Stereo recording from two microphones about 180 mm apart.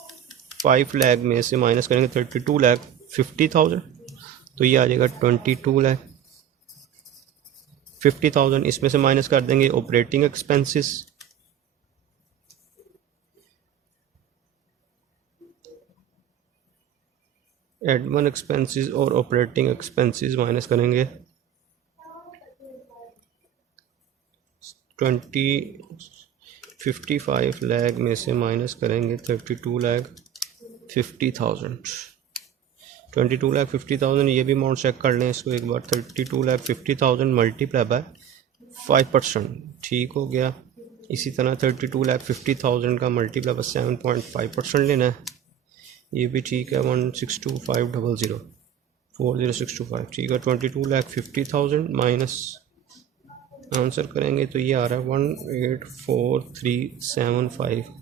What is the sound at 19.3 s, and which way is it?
Speech, 45° right (ahead or behind).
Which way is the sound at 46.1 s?
45° right (ahead or behind).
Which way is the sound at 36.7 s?
45° right (ahead or behind).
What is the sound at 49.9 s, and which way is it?
Speech, 45° right (ahead or behind).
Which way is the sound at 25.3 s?
45° right (ahead or behind).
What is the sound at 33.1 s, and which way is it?
Speech, 45° right (ahead or behind).